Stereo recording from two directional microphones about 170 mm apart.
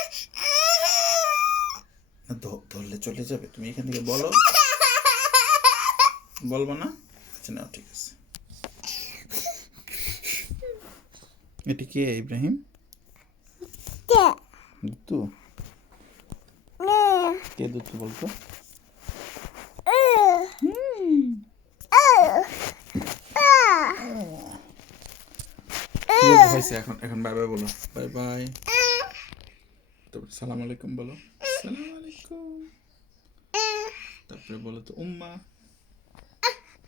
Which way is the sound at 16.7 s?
15° left (ahead or behind).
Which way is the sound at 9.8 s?
70° right (ahead or behind).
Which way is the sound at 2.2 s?
20° right (ahead or behind).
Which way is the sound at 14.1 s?
35° left (ahead or behind).